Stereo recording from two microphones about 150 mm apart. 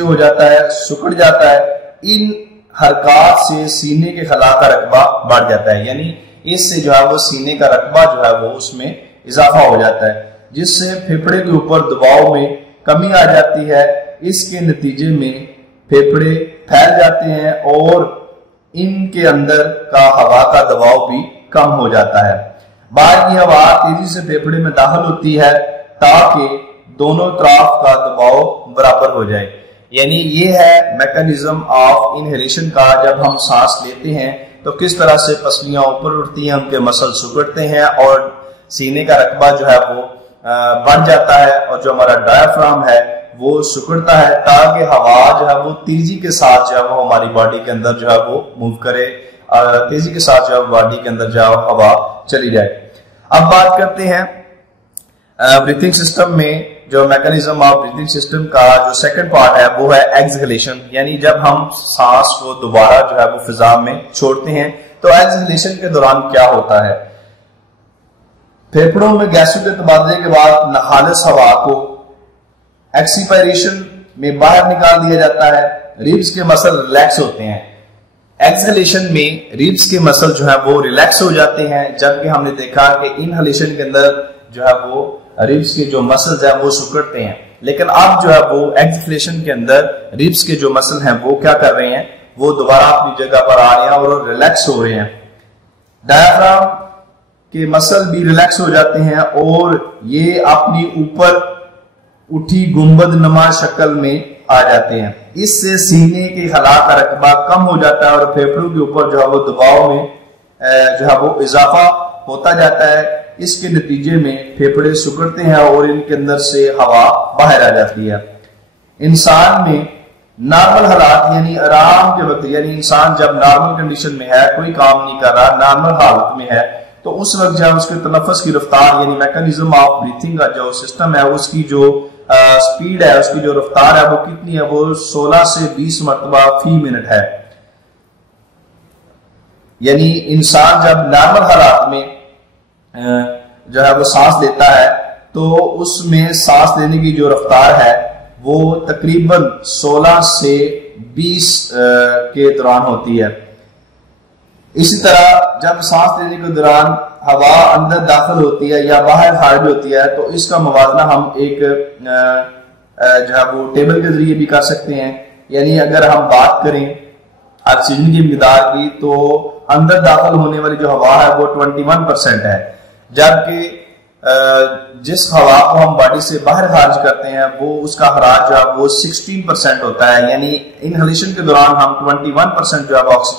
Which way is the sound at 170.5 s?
30° right (ahead or behind).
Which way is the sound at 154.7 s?
30° right (ahead or behind).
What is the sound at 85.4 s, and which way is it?
Speech, 35° right (ahead or behind).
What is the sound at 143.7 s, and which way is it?
A man's voice, 25° right (ahead or behind).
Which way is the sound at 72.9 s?
25° right (ahead or behind).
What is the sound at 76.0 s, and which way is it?
A man's voice, 25° right (ahead or behind).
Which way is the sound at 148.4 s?
30° right (ahead or behind).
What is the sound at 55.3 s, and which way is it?
A man's voice, centre (ahead or behind).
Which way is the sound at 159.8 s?
25° right (ahead or behind).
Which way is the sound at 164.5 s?
30° right (ahead or behind).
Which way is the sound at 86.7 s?
20° right (ahead or behind).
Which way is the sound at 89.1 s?
Centre (ahead or behind).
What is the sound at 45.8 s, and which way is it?
A man's voice, 25° right (ahead or behind).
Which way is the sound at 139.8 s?
25° right (ahead or behind).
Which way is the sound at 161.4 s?
30° right (ahead or behind).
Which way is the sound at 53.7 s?
5° right (ahead or behind).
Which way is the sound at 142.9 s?
30° right (ahead or behind).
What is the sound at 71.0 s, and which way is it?
A man's voice, 20° right (ahead or behind).